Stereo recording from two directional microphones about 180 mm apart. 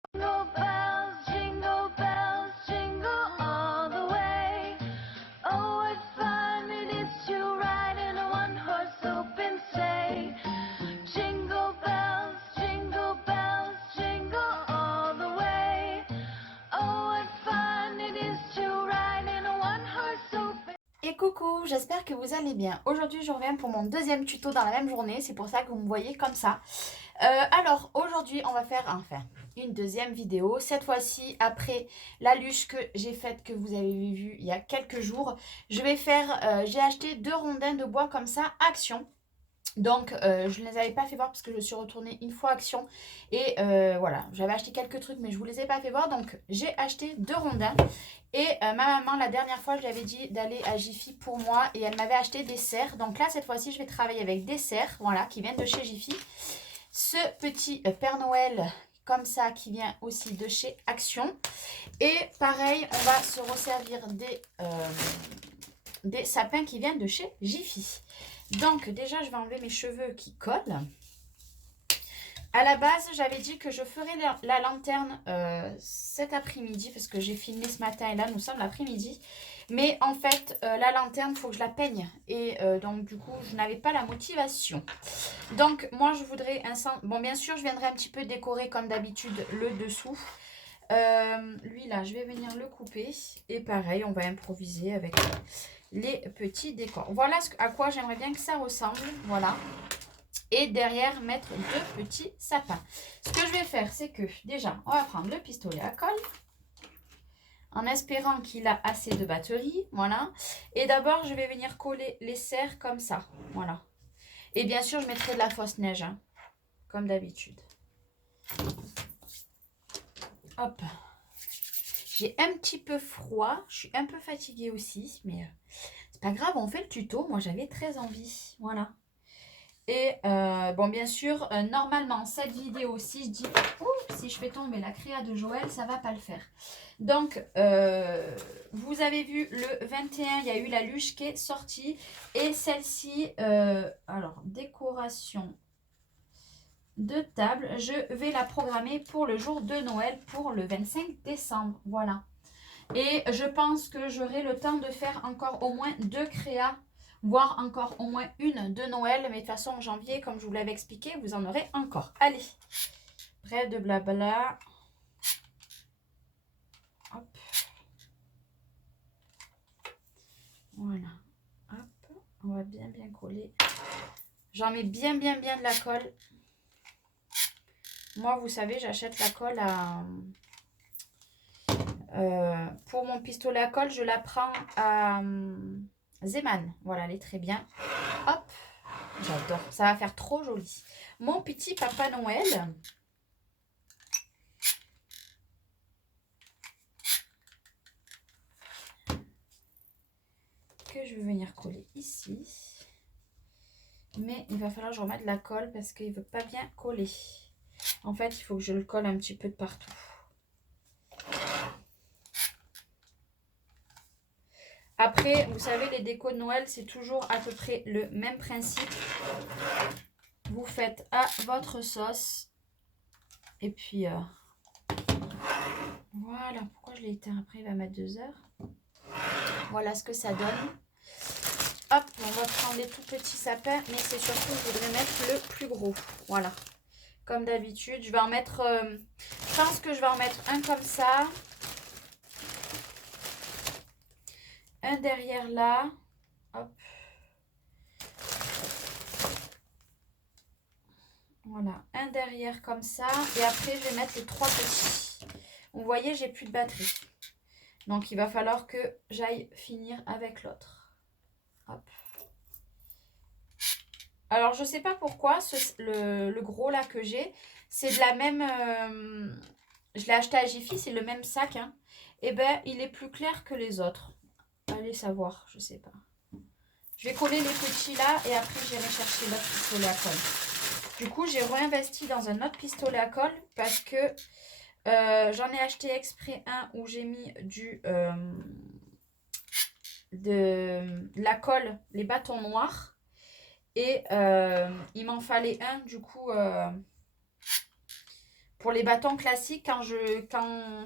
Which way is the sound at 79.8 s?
10° left (ahead or behind).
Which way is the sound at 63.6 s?
10° left (ahead or behind).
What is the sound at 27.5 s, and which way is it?
A woman's voice, 10° left (ahead or behind).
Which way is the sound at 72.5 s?
15° left (ahead or behind).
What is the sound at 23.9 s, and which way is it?
A woman's voice, 10° left (ahead or behind).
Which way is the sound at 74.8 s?
15° left (ahead or behind).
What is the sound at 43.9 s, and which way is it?
A woman's voice, 10° left (ahead or behind).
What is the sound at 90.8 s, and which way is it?
Speech, 15° left (ahead or behind).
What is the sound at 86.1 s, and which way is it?
Speech, 10° left (ahead or behind).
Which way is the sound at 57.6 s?
10° left (ahead or behind).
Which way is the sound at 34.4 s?
10° left (ahead or behind).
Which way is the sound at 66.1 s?
10° left (ahead or behind).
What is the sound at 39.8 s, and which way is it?
A woman's voice, 5° left (ahead or behind).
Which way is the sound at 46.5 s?
10° left (ahead or behind).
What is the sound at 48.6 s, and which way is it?
A woman's voice, 10° left (ahead or behind).